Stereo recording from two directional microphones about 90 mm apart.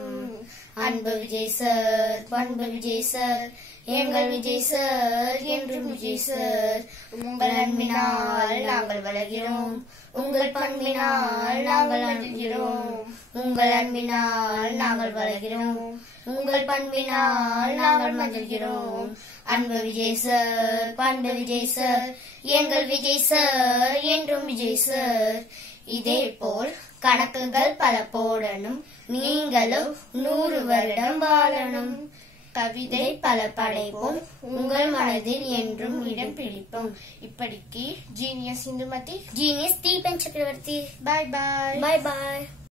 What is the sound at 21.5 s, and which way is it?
Child singing, 15° right (ahead or behind).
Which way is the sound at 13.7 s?
15° right (ahead or behind).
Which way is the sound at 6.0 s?
35° right (ahead or behind).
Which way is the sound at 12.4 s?
30° right (ahead or behind).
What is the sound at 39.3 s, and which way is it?
Child singing, 15° right (ahead or behind).